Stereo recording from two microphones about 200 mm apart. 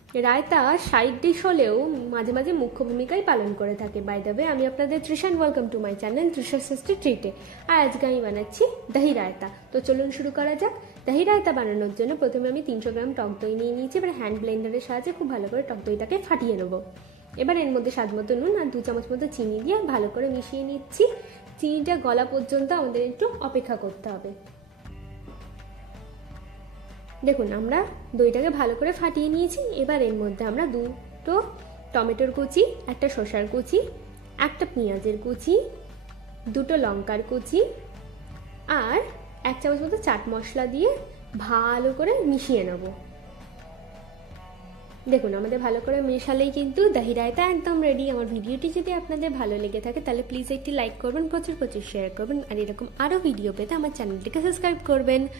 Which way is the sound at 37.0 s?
50° right (ahead or behind).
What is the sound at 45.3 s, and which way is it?
A woman's voice, 45° right (ahead or behind).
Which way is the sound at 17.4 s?
45° right (ahead or behind).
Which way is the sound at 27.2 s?
50° right (ahead or behind).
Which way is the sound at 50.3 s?
30° right (ahead or behind).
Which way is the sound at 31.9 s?
50° right (ahead or behind).